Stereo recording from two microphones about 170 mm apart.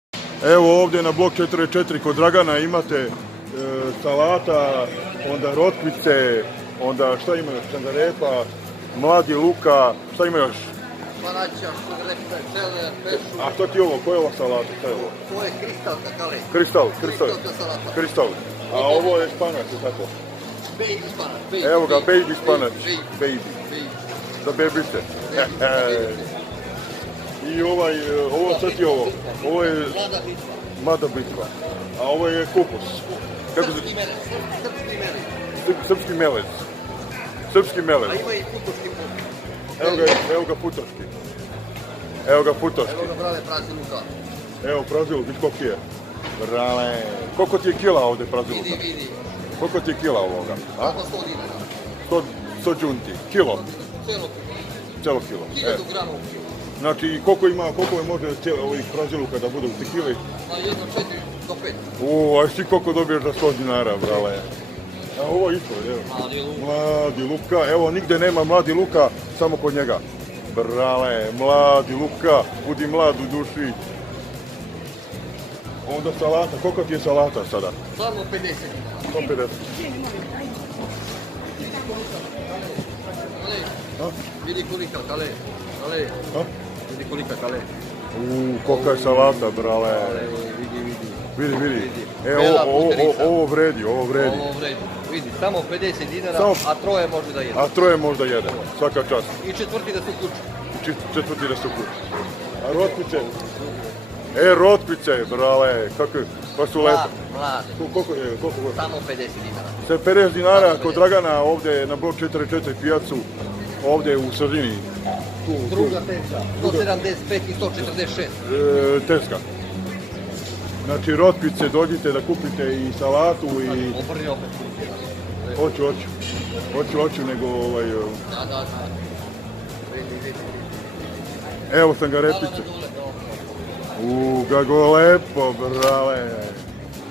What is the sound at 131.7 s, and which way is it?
Speech, 20° left (ahead or behind).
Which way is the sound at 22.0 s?
15° left (ahead or behind).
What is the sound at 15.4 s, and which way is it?
Speech, 15° right (ahead or behind).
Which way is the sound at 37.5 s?
10° left (ahead or behind).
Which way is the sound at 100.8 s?
10° left (ahead or behind).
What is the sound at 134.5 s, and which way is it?
Speech, 20° left (ahead or behind).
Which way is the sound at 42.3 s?
10° left (ahead or behind).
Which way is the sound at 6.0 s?
15° left (ahead or behind).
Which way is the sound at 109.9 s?
15° left (ahead or behind).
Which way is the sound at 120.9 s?
5° left (ahead or behind).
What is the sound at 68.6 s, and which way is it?
Speech, 10° left (ahead or behind).